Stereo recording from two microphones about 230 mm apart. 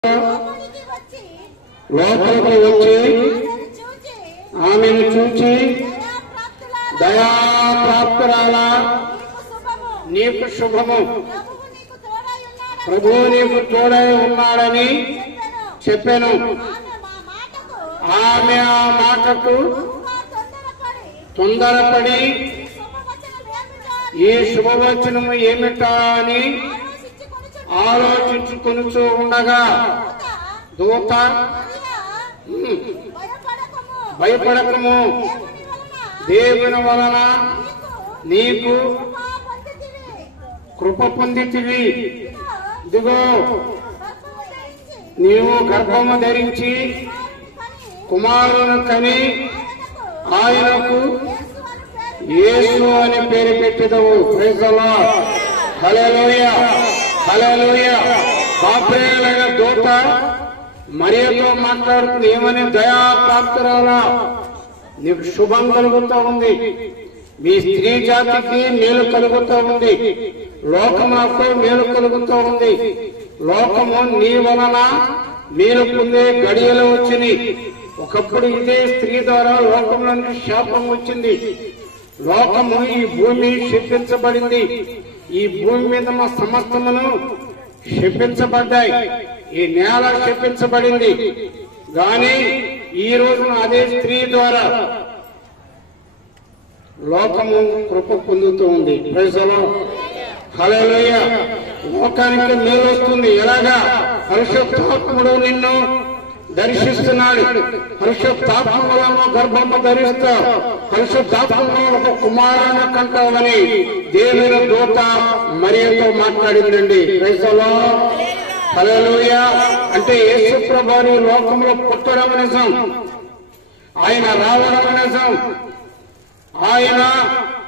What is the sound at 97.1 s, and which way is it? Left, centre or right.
A man's voice, left.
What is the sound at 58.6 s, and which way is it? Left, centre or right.
A man's voice, left.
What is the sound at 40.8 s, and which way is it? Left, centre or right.
Chant, left.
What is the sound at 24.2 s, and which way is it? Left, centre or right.
Chant, left.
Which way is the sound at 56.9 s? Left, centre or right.
Left.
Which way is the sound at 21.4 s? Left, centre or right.
Left.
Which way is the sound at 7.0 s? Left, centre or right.
Left.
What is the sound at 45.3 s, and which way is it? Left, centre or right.
A man's voice, left.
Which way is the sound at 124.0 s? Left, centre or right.
Left.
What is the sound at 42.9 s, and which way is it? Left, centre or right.
A man's voice, left.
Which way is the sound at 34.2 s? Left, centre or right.
Left.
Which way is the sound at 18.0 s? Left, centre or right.
Left.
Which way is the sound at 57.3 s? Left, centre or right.
Left.